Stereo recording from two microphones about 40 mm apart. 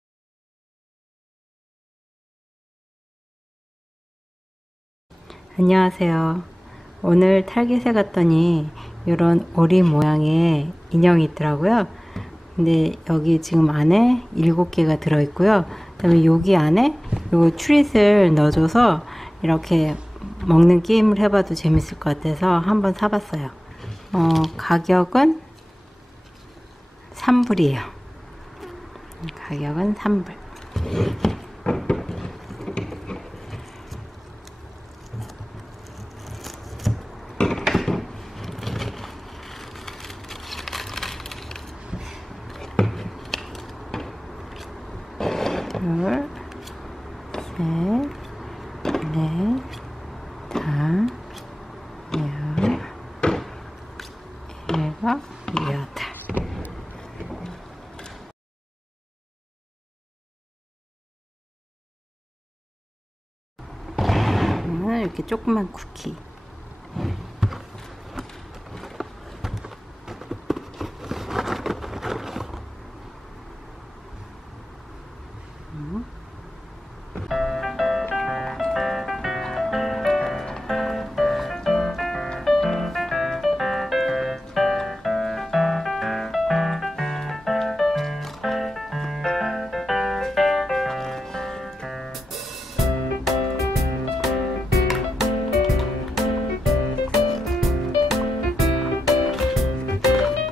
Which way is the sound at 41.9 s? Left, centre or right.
Centre.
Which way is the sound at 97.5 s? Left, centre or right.
Centre.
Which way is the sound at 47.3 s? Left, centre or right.
Centre.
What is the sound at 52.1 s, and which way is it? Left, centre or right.
Vehicle, centre.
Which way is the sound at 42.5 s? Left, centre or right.
Centre.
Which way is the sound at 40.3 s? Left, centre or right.
Centre.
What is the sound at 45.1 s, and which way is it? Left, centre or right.
Roaring cats, centre.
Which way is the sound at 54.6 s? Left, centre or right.
Centre.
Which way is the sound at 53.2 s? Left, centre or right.
Left.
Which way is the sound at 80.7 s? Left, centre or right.
Centre.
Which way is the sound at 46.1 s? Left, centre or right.
Centre.